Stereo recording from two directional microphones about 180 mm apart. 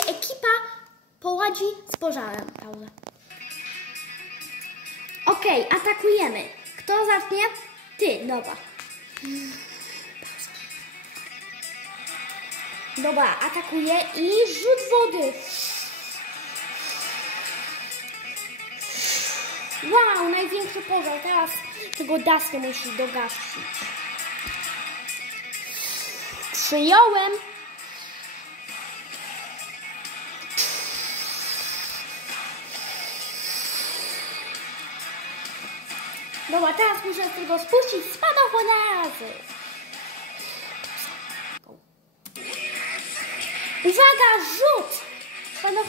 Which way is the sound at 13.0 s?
40° right (ahead or behind).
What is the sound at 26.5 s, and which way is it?
A woman's voice, 15° right (ahead or behind).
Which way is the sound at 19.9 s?
40° right (ahead or behind).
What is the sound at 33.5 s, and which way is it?
Music, 40° right (ahead or behind).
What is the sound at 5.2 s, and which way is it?
A woman's voice, 50° right (ahead or behind).